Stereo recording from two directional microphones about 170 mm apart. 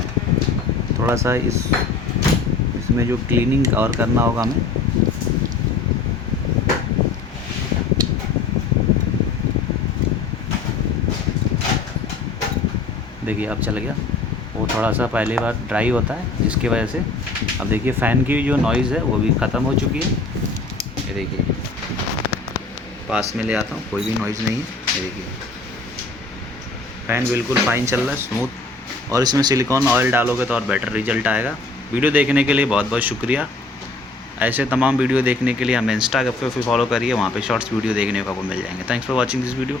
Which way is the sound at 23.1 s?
5° right (ahead or behind).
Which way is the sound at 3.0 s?
15° right (ahead or behind).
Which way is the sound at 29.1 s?
25° right (ahead or behind).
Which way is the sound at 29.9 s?
10° right (ahead or behind).